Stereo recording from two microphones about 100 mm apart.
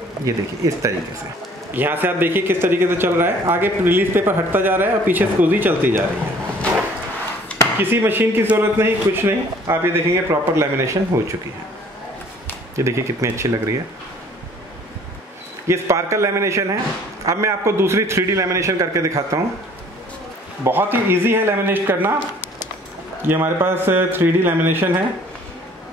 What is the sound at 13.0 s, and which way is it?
A man's voice, 30° right (ahead or behind).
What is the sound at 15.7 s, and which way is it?
A man's voice, 30° right (ahead or behind).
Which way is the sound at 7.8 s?
20° right (ahead or behind).